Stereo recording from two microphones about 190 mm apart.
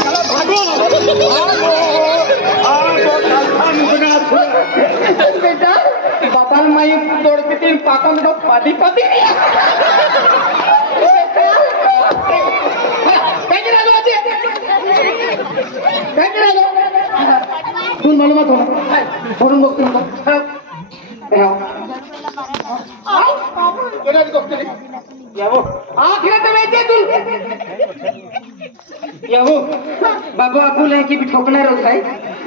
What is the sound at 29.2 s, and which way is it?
A woman's voice, 40° left (ahead or behind).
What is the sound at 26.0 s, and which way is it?
A woman's voice, 40° left (ahead or behind).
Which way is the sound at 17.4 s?
20° left (ahead or behind).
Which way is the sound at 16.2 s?
45° left (ahead or behind).